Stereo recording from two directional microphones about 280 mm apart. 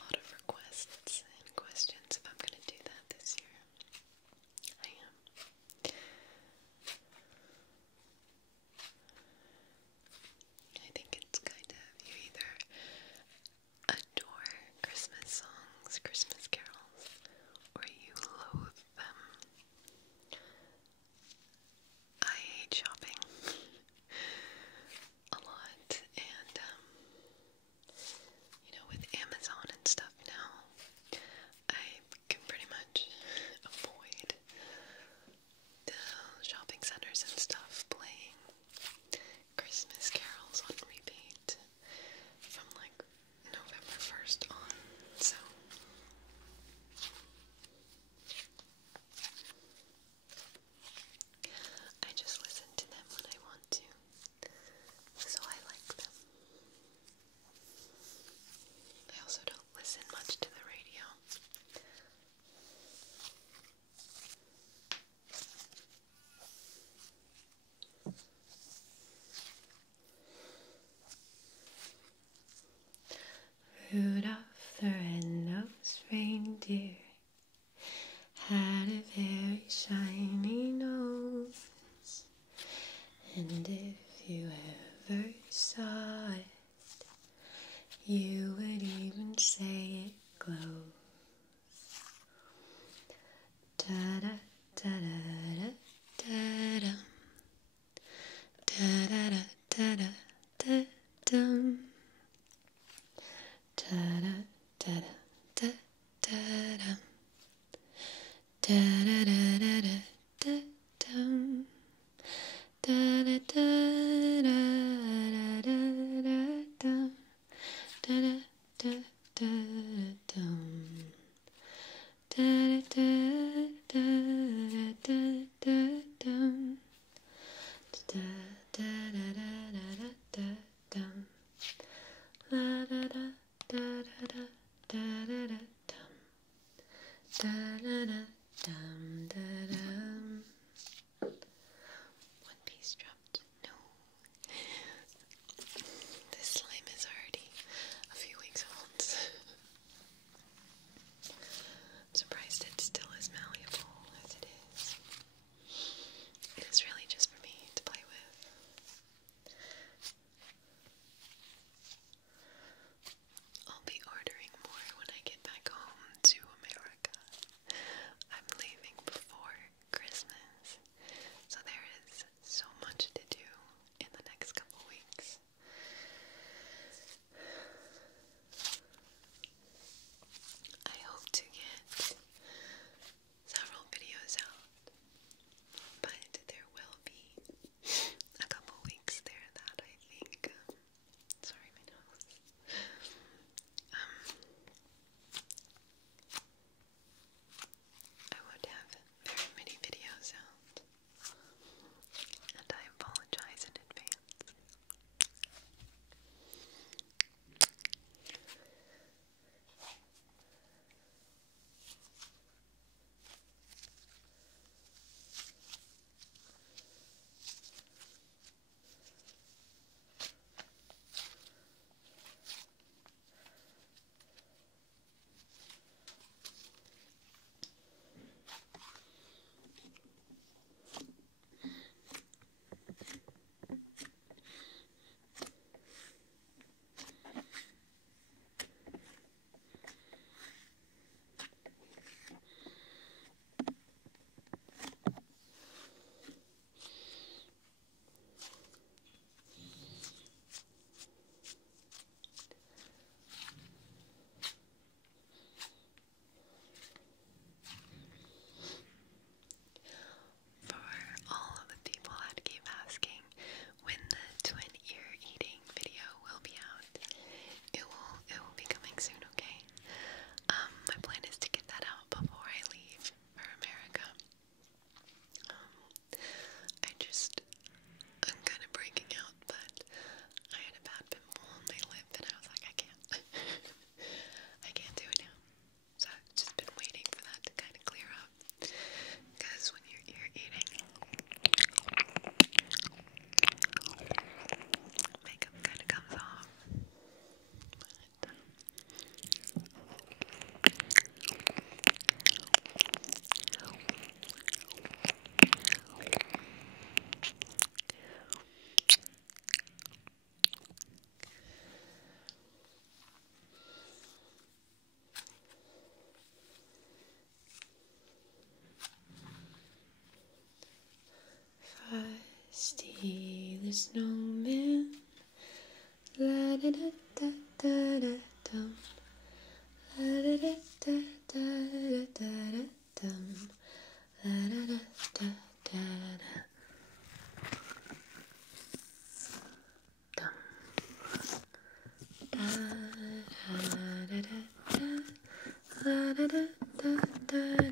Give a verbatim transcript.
lot of requests and questions if I'm going to do that this year. I am. I think it's kind of, you either adore Christmas songs, Christmas carols, or you loathe them. I hate shopping a lot, and um, you know, with Amazon and stuff now, I can pretty much avoid the shopping centers and stuff playing Christmas carols on repeat from like November first on, so I just listen to them when I want to, so I like them. I also don't listen much to the radio. Rudolph the red-nosed reindeer had a very shiny nose, and if you ever saw it, you would even say it glows. Da-da-da-da-da-da-dum, da-da-da-da-da-da-dum, da-da-da-da-da-da-dum, da-da-da-da-da-da-dum, da-da-da-da-da-da-dum, da-da-da-da-da-dum, da-da-da-da-da-da-dum, da-da-da-da-da-da-dum, la-da-da. Da-da-da-da-da-da-dum, da-da-da-dum-da-dum. One piece dropped. No. This slime is already a few weeks old. I'm surprised it's still as malleable as it is. It is really just for me to play with. I'll be ordering more when I get back home to America. I'm leaving before Christmas, so there is so much to do in the next couple weeks. I hope to get several videos out, but there will be a couple weeks there that I think, um, sorry my nose, um, I won't have very many videos out, and I apologize in advance. Frosty the Snowman, la da da da da da dum, la da da da da da da dum, la da da da da da dum, da da da da da, la da da da da.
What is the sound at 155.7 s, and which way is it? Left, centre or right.
Sniff, centre.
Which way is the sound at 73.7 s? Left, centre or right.
Centre.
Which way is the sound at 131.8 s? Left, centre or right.
Centre.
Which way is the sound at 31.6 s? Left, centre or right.
Left.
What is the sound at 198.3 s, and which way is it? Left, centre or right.
Whispering, left.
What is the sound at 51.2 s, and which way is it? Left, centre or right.
Whispering, centre.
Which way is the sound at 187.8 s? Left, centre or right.
Left.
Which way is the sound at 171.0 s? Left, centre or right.
Right.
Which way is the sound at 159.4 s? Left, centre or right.
Centre.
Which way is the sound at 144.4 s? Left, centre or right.
Right.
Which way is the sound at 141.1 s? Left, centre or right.
Centre.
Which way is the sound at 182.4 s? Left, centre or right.
Centre.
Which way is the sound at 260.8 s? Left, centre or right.
Left.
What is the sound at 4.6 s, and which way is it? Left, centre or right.
Chewing, centre.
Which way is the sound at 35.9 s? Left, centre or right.
Right.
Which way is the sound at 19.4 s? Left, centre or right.
Left.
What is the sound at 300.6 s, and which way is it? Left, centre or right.
Biting, right.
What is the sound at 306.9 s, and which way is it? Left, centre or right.
Writing, right.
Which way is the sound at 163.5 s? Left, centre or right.
Right.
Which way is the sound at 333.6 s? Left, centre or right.
Centre.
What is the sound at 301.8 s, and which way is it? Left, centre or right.
Crunch, right.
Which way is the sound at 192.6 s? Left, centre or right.
Left.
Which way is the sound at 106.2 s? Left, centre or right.
Right.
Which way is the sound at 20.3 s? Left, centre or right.
Centre.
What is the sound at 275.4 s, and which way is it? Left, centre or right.
Chewing, centre.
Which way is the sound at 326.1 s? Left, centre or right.
Centre.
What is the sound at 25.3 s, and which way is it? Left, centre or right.
Whispering, left.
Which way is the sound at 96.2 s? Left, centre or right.
Left.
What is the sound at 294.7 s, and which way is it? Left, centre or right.
Whispering, left.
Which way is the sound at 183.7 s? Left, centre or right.
Right.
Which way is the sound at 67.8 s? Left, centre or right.
Centre.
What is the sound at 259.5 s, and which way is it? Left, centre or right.
Whispering, left.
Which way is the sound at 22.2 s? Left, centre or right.
Left.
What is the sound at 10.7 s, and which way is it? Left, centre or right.
Whispering, left.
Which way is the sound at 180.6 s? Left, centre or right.
Centre.